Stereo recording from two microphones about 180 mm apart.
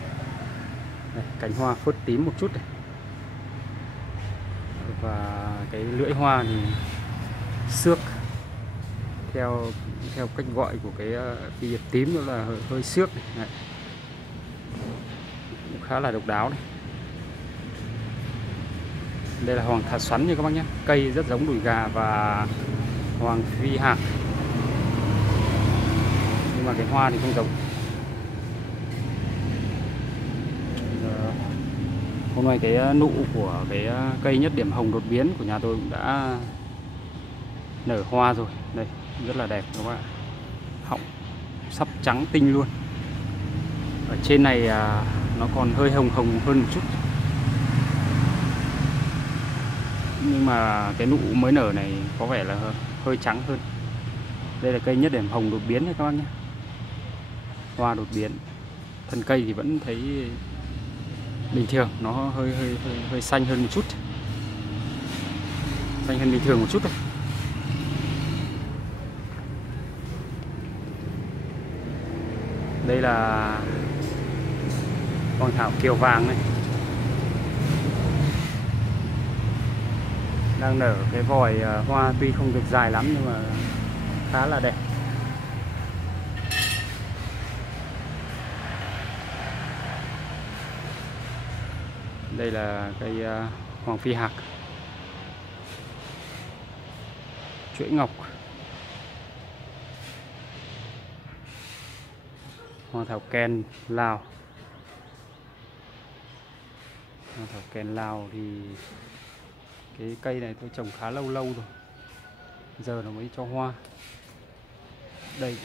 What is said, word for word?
Đây, cành hoa phớt tím một chút này. Và cái lưỡi hoa thì xước, theo theo cách gọi của cái phi điệp tím đó là hơi, hơi xước này. Đấy. Cũng khá là độc đáo này. Đây là hoàng thà xoắn nha các bác nhé, cây rất giống đùi gà và hoàng phi hạc, nhưng mà cái hoa thì không giống. Hôm nay cái nụ của cái cây nhất điểm hồng đột biến của nhà tôi cũng đã nở hoa rồi. Đây, rất là đẹp các bạn. Họng sắp trắng tinh luôn. Ở trên này à, nó còn hơi hồng hồng hơn một chút. Nhưng mà cái nụ mới nở này có vẻ là hơi trắng hơn. Đây là cây nhất điểm hồng đột biến nha các bác nhé. Hoa đột biến. Thân cây thì vẫn thấy bình thường, nó hơi hơi hơi, hơi xanh hơn một chút, xanh hơn bình thường một chút thôi. Đây là con thảo kiều vàng này, đang nở cái vòi hoa tuy không được dài lắm nhưng mà khá là đẹp. Đây là cây uh, hoàng phi hạc, chuỗi ngọc, hoa thảo ken Lào. Hoa thảo ken Lào thì cái cây này tôi trồng khá lâu lâu rồi, giờ nó mới cho hoa. Đây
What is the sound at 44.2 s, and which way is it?
Speech, 5° left (ahead or behind).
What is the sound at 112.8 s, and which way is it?
Speech, centre (ahead or behind).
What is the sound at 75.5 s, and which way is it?
Speech, centre (ahead or behind).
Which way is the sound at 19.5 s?
5° left (ahead or behind).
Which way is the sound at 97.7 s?
Centre (ahead or behind).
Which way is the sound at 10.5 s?
Centre (ahead or behind).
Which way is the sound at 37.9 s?
Centre (ahead or behind).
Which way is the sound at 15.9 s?
5° left (ahead or behind).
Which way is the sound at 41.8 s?
Centre (ahead or behind).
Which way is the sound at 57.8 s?
5° right (ahead or behind).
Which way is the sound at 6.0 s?
5° left (ahead or behind).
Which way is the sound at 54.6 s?
10° right (ahead or behind).